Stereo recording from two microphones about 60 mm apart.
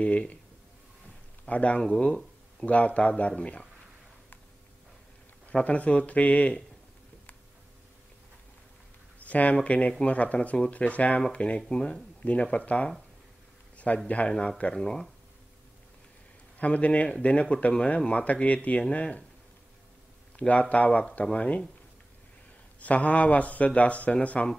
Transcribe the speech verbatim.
අඩංගු ගාථා ධර්මයක්. රතන සූත්‍රයේ සෑම කෙනෙක්ම රතන සූත්‍රයේ සෑම කෙනෙක්ම දිනපතා සජ්ජායනා කරනවා. හැම දිනෙකටම මතකයේ තියෙන ගාථාවක් තමයි සහවස්ස දස්සන සම්ප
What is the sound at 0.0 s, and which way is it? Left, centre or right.
Speech, left.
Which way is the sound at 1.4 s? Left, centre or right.
Left.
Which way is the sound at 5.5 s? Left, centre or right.
Left.